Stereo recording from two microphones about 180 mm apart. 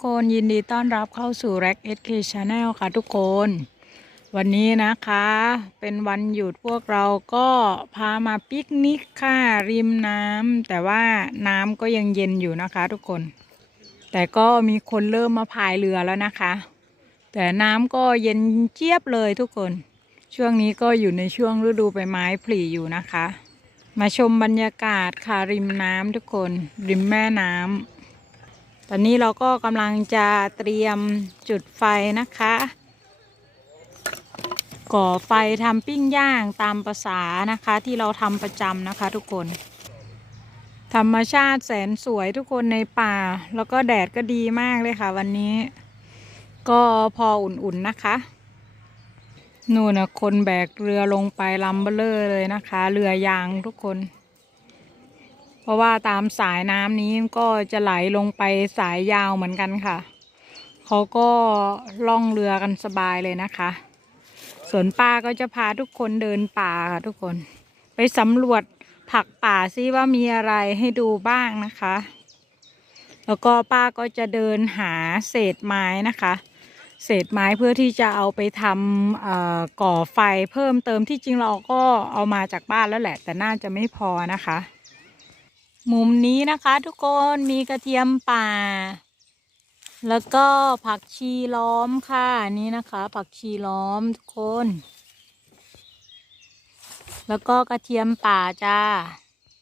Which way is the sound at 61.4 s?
15° right (ahead or behind).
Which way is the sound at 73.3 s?
5° left (ahead or behind).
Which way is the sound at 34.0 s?
30° left (ahead or behind).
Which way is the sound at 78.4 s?
Centre (ahead or behind).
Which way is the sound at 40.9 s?
Centre (ahead or behind).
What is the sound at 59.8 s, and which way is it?
Speech, 5° left (ahead or behind).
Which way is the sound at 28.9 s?
Centre (ahead or behind).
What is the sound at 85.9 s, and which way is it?
Speech, 5° right (ahead or behind).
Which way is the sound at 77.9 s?
10° left (ahead or behind).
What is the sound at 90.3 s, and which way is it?
Speech, 5° right (ahead or behind).